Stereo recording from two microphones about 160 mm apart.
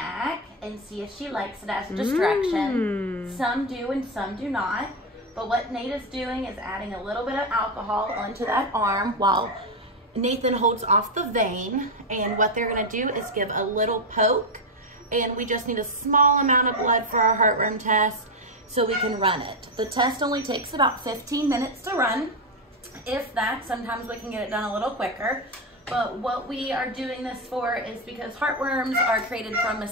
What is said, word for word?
back and see if she likes it as a distraction. Mm. Some do and some do not. But what Nate is doing is adding a little bit of alcohol onto that arm while Nathan holds off the vein. And what they're going to do is give a little poke. And we just need a small amount of blood for our heartworm test so we can run it. The test only takes about fifteen minutes to run. If that, sometimes we can get it done a little quicker. But what we are doing this for is because heartworms are created from a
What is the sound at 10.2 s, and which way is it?
A woman's voice, 45° right (ahead or behind).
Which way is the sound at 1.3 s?
5° right (ahead or behind).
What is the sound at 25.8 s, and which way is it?
Speech, 5° right (ahead or behind).